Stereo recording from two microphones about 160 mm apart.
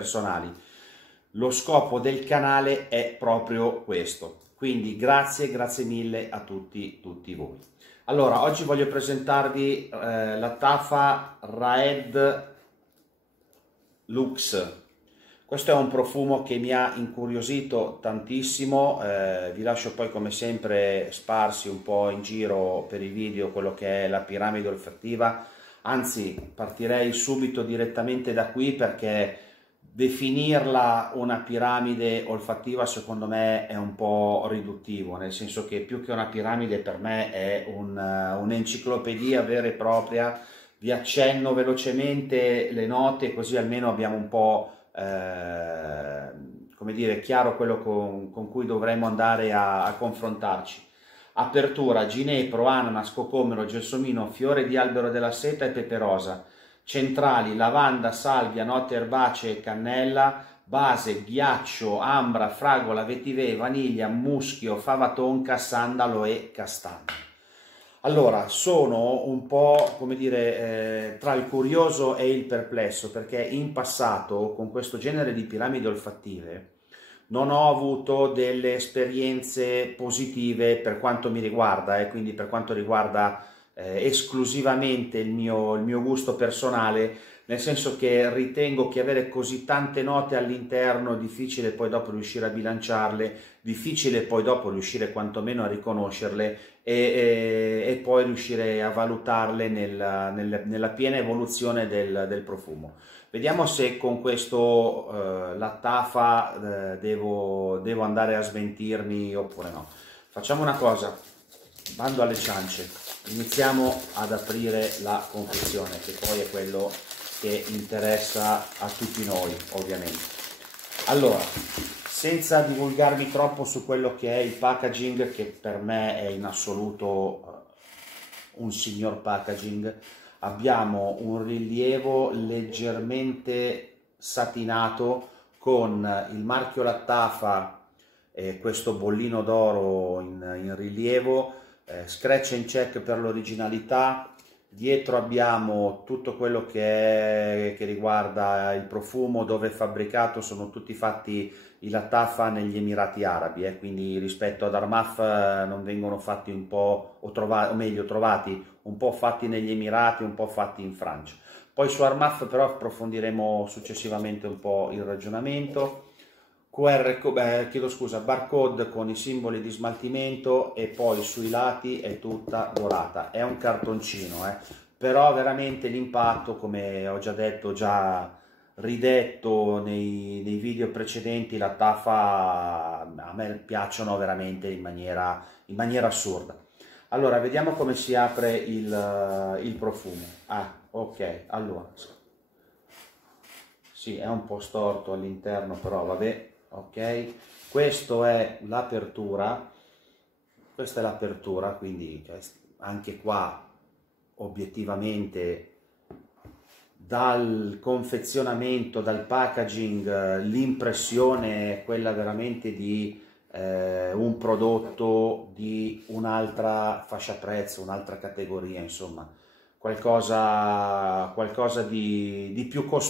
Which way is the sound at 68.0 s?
15° left (ahead or behind).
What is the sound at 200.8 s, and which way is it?
Speech, 20° left (ahead or behind).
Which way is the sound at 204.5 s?
20° left (ahead or behind).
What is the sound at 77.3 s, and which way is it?
Speech, 15° left (ahead or behind).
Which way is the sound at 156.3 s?
15° left (ahead or behind).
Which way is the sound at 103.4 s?
15° left (ahead or behind).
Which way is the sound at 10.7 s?
10° left (ahead or behind).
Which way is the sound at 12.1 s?
15° left (ahead or behind).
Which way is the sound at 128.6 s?
15° left (ahead or behind).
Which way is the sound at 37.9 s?
15° left (ahead or behind).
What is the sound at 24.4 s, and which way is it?
Speech, 15° left (ahead or behind).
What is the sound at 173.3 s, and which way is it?
Speech, 20° left (ahead or behind).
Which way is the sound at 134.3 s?
15° left (ahead or behind).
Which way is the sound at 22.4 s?
10° left (ahead or behind).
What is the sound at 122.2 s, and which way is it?
Speech, 20° left (ahead or behind).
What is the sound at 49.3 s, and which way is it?
Speech, 15° left (ahead or behind).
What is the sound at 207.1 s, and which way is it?
Speech, 15° left (ahead or behind).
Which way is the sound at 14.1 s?
15° left (ahead or behind).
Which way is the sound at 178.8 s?
15° left (ahead or behind).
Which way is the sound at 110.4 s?
10° left (ahead or behind).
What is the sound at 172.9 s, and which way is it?
Speech, centre (ahead or behind).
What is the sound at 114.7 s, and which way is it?
Speech, 15° left (ahead or behind).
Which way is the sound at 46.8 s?
10° left (ahead or behind).